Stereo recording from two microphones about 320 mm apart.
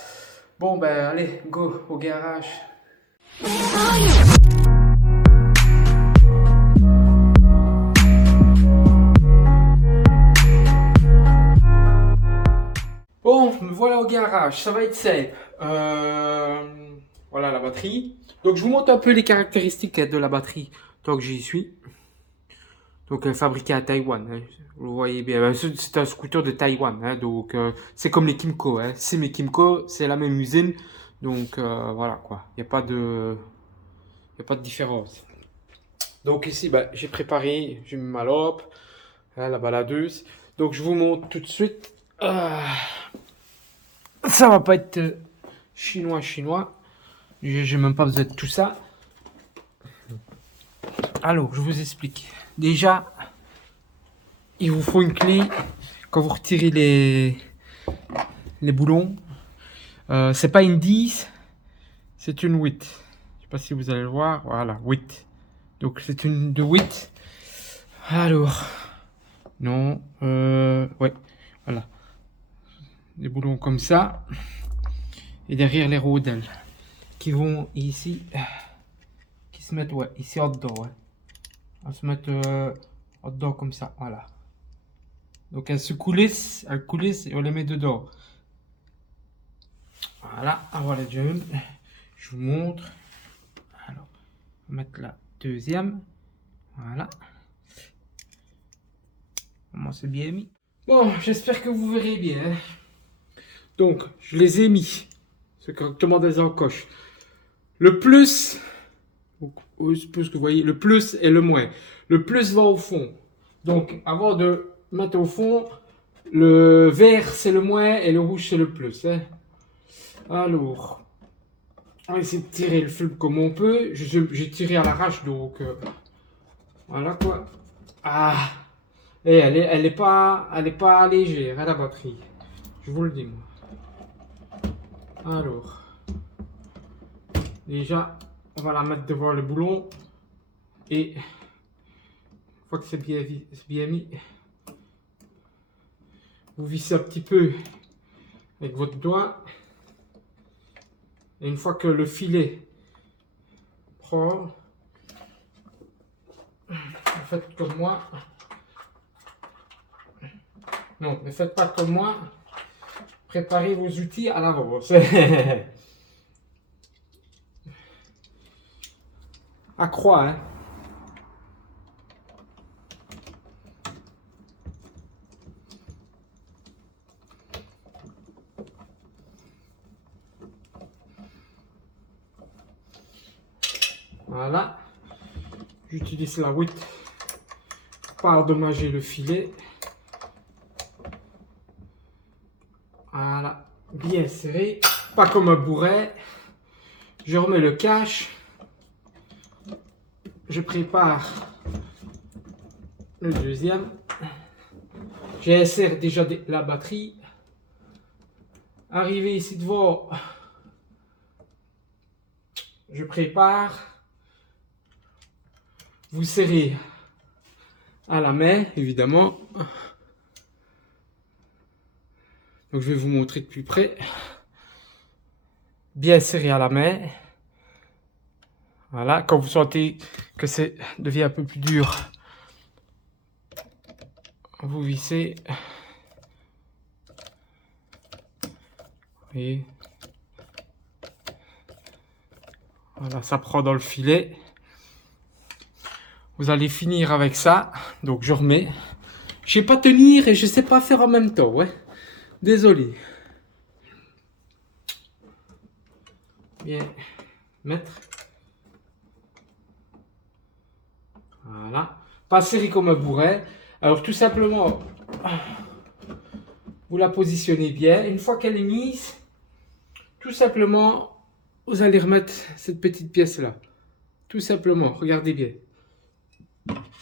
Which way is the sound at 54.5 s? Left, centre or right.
Centre.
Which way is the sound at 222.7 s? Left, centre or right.
Left.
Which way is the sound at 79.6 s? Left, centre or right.
Centre.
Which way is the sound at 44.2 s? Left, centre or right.
Centre.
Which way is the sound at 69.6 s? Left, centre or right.
Centre.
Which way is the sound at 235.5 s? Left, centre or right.
Centre.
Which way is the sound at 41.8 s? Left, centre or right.
Centre.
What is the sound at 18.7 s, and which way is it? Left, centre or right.
Speech, right.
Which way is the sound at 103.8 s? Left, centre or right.
Left.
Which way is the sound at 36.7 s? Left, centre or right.
Centre.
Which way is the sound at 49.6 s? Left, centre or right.
Right.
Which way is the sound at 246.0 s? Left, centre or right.
Centre.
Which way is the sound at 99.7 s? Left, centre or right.
Centre.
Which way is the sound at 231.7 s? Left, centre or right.
Centre.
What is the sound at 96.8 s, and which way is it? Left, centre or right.
Clicking, centre.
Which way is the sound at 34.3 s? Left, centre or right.
Centre.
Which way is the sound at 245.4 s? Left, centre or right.
Centre.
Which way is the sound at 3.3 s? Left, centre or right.
Centre.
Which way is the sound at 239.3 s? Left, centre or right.
Centre.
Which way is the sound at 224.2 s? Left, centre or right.
Centre.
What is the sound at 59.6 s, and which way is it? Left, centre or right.
Speech, centre.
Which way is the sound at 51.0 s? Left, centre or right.
Centre.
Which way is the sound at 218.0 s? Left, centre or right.
Left.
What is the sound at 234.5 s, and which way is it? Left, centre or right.
Speech, centre.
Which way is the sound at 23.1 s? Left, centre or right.
Centre.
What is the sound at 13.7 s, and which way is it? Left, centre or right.
Speech, centre.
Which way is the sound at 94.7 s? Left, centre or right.
Centre.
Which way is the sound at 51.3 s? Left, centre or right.
Centre.